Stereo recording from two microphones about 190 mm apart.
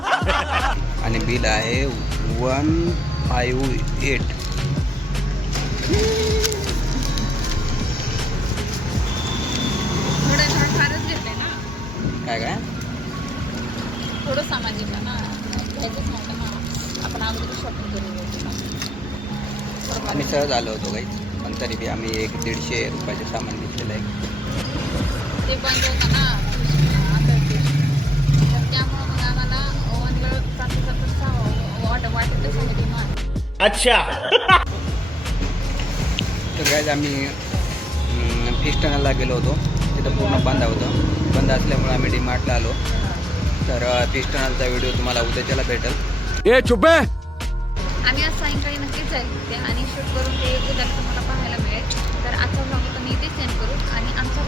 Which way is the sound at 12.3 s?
5° left (ahead or behind).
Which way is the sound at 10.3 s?
50° right (ahead or behind).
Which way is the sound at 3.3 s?
5° right (ahead or behind).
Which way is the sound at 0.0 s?
Centre (ahead or behind).